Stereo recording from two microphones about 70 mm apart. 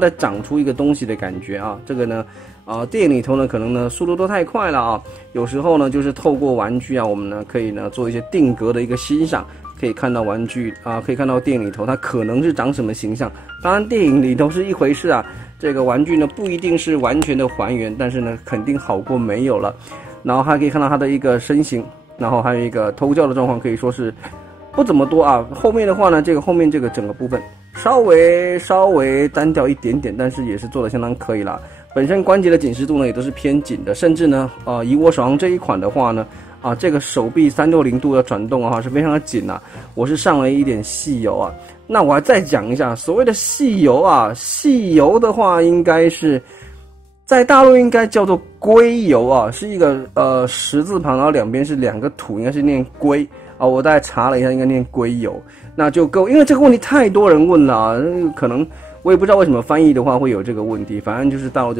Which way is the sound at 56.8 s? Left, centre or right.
Centre.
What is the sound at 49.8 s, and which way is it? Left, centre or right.
Speech, right.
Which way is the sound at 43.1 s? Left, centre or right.
Centre.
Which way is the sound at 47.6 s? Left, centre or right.
Centre.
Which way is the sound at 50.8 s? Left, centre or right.
Right.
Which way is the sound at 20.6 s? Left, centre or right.
Right.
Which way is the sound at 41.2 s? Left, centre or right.
Right.